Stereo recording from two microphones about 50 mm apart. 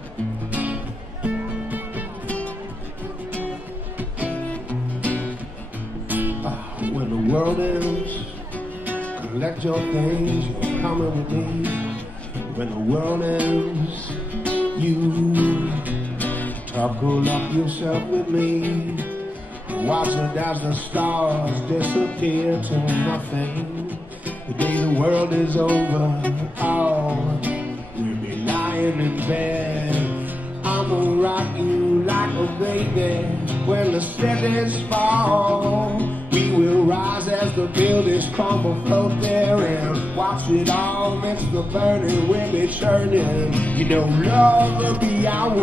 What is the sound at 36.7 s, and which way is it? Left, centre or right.
Speech, right.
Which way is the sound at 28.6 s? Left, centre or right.
Right.